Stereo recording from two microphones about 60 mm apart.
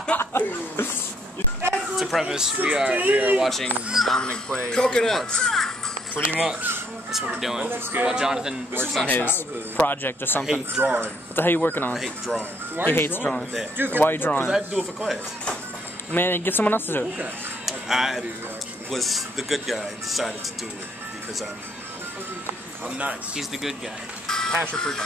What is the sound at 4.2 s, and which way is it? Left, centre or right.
Speech, centre.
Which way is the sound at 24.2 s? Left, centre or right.
Centre.